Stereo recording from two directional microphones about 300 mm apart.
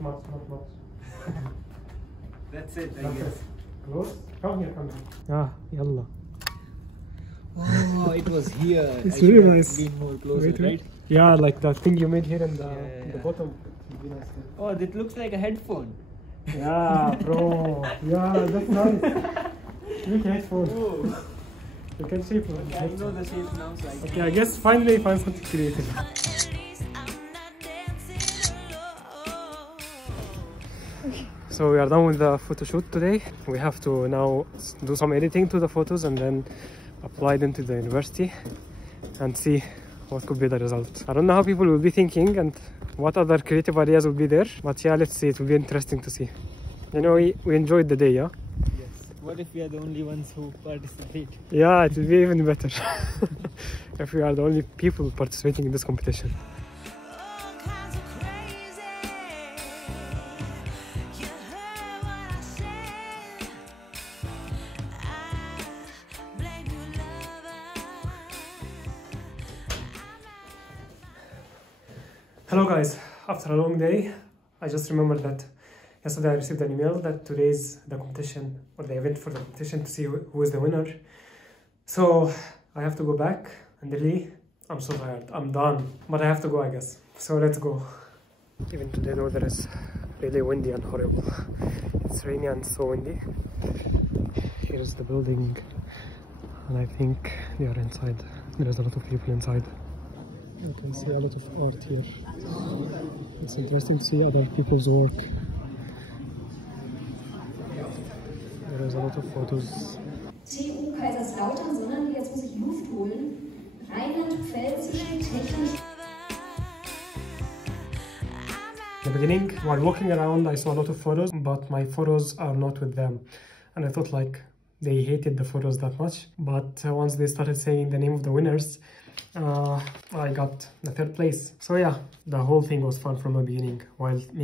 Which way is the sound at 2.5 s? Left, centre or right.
Centre.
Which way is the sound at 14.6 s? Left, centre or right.
Centre.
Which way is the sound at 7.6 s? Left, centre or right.
Centre.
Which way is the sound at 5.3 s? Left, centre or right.
Centre.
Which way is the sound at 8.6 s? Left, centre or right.
Right.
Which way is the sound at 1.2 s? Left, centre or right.
Centre.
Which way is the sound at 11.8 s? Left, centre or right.
Centre.